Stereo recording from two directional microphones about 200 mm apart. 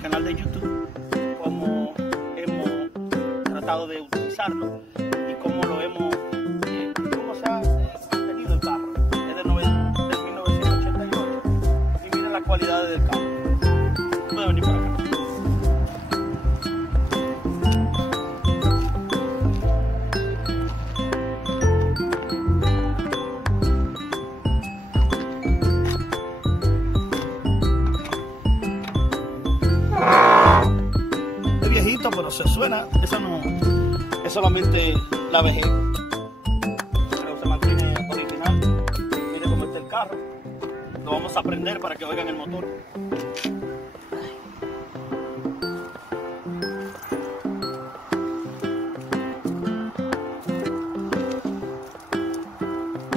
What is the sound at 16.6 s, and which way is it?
Music, centre (ahead or behind).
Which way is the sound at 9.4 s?
15° right (ahead or behind).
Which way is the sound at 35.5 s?
Centre (ahead or behind).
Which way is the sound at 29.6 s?
Centre (ahead or behind).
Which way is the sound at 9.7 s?
Centre (ahead or behind).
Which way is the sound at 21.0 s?
Centre (ahead or behind).